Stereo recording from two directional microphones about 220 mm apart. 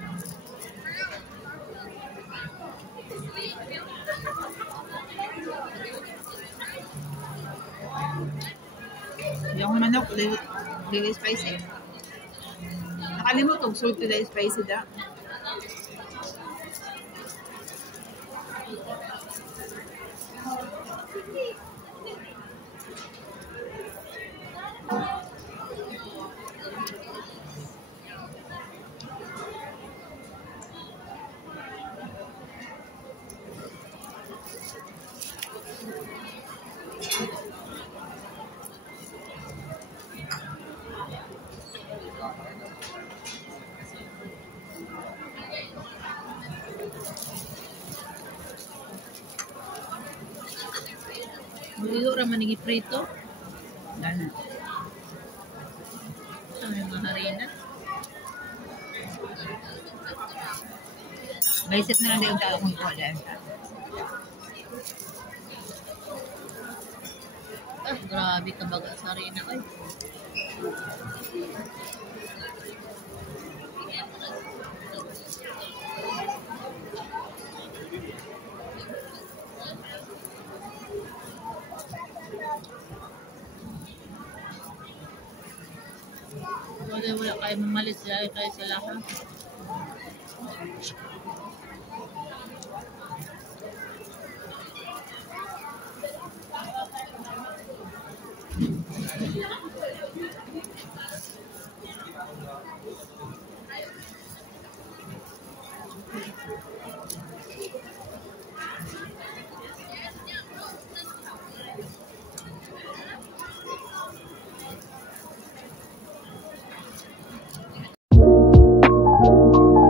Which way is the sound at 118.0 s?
Centre (ahead or behind).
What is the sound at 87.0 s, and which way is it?
Speech, 50° right (ahead or behind).